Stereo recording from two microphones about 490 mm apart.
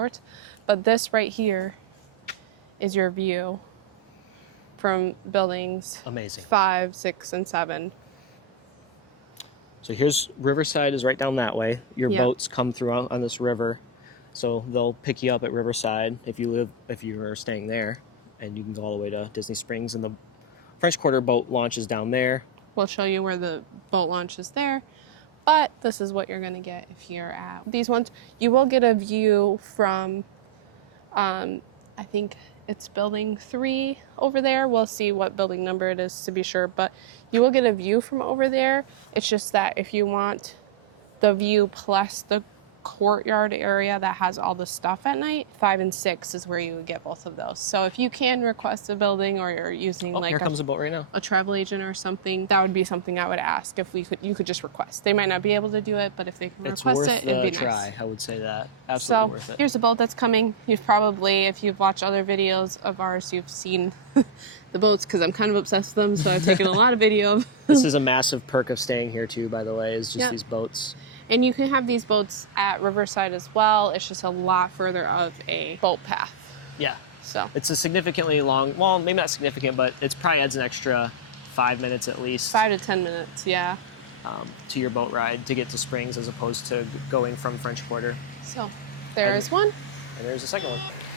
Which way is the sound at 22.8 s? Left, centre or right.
Right.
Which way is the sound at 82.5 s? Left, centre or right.
Right.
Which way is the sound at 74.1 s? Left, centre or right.
Right.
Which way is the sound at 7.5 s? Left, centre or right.
Right.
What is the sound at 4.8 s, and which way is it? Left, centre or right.
Speech, right.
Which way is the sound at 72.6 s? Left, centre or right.
Right.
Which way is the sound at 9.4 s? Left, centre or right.
Centre.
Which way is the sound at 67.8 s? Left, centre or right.
Centre.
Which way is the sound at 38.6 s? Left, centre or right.
Right.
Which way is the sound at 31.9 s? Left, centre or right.
Right.